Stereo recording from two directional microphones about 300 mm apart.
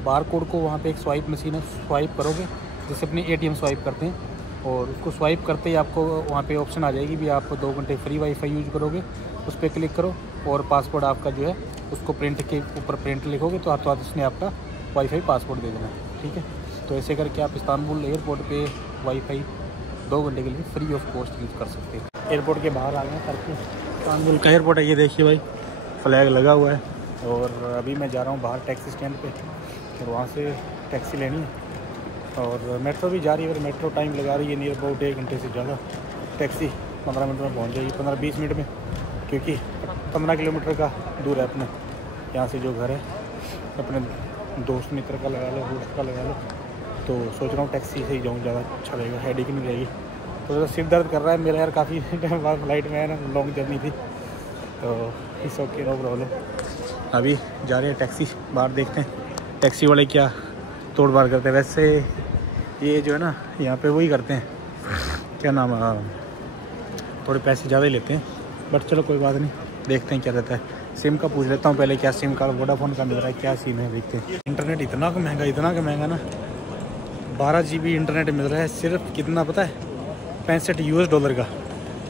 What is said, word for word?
Bar code को वहाँ पे एक स्वाइप मशीन है, स्वाइप करोगे जैसे अपने एटीएम स्वाइप करते हैं, और उसको स्वाइप करते ही आपको वहाँ पे ऑप्शन आ जाएगी भी आप दो घंटे फ्री वाईफाई यूज करोगे, उस पर क्लिक करो और पासवर्ड आपका जो है उसको प्रिंट के ऊपर प्रिंट लिखोगे तो हाथों हाथ उसने आपका वाईफाई पासवर्ड दे देना, ठीक है। तो ऐसे करके आप इस्तांबुल एयरपोर्ट पे वाईफाई दो घंटे के लिए फ्री ऑफ कॉस्ट यूज़ कर सकते हैं। एयरपोर्ट के बाहर आ गए करके, इस्तांबुल का एयरपोर्ट है, ये देखिए भाई फ्लैग लगा हुआ है। और अभी मैं जा रहा हूँ बाहर टैक्सी स्टैंड पे और वहाँ से टैक्सी लेनी है, और मेट्रो भी जा रही है, और मेट्रो टाइम लगा रही है नियर अबाउट एक घंटे से ज़्यादा। टैक्सी पंद्रह मिनट में पहुँच जाएगी, पंद्रह बीस मिनट में, क्योंकि पंद्रह किलोमीटर का दूर है अपने यहाँ से जो घर है। अपने दोस्त मित्र का लगा लो, दोस्त का लगा लो, तो सोच रहा हूँ टैक्सी से ही जाऊँ, ज़्यादा अच्छा रहेगा, हेडेक नहीं रहेगी। तो सिर दर्द कर रहा है मेरा यार, काफ़ी टाइम बाद फ्लाइट में है ना, लॉन्ग जर्नी थी, तो इस ओके नो प्रॉब्लम। अभी जा रहे हैं टैक्सी, बाहर देखते हैं टैक्सी वाले क्या तोड़ बाड़ करते हैं। वैसे ये जो है ना यहाँ पे वही करते हैं, क्या नाम, थोड़े पैसे ज़्यादा ही लेते हैं, बट चलो कोई बात नहीं, देखते हैं क्या रहता है। सिम का पूछ लेता हूँ पहले, क्या सिम का वोडाफोन का मिल रहा है, क्या सिम है, देखते हैं। इंटरनेट इतना का महंगा, इतना का महंगा ना, बारह जी बी इंटरनेट मिल रहा है सिर्फ, कितना पता है, पैंसठ यूएस डॉलर का।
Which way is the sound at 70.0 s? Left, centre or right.
Centre.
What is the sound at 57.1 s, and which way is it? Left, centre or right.
Speech, centre.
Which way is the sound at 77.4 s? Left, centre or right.
Centre.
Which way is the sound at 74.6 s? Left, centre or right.
Centre.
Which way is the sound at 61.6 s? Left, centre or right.
Centre.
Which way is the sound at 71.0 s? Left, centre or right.
Centre.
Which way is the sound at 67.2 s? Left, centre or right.
Centre.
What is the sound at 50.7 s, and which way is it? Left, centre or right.
Speech, centre.